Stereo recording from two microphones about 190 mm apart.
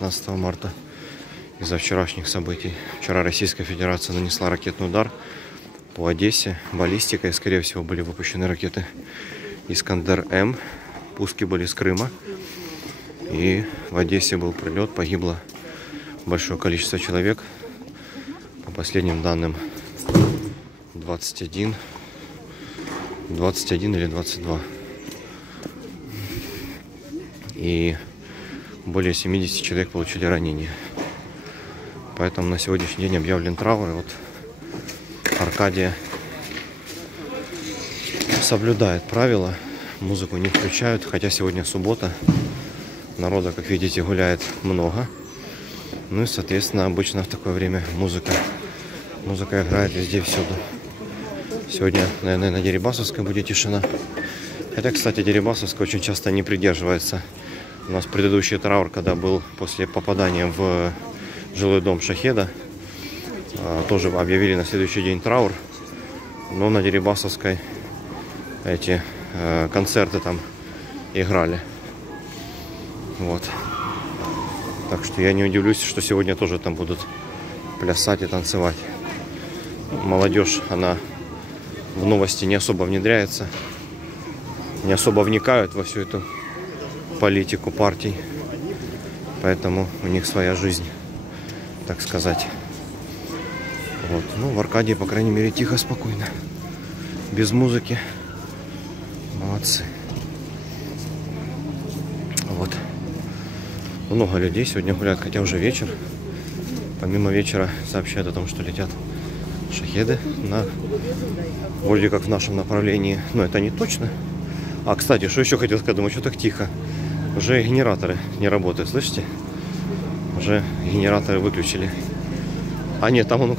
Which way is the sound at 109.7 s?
5° right (ahead or behind).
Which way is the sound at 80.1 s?
5° right (ahead or behind).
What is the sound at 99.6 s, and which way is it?
Speech, 15° right (ahead or behind).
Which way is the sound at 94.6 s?
10° right (ahead or behind).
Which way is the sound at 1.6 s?
5° right (ahead or behind).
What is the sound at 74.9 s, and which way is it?
Speech, 15° right (ahead or behind).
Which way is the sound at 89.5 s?
10° right (ahead or behind).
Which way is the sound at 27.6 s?
5° right (ahead or behind).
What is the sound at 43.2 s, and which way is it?
Speech, centre (ahead or behind).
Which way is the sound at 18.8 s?
5° right (ahead or behind).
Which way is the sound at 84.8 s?
10° right (ahead or behind).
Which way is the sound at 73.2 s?
10° right (ahead or behind).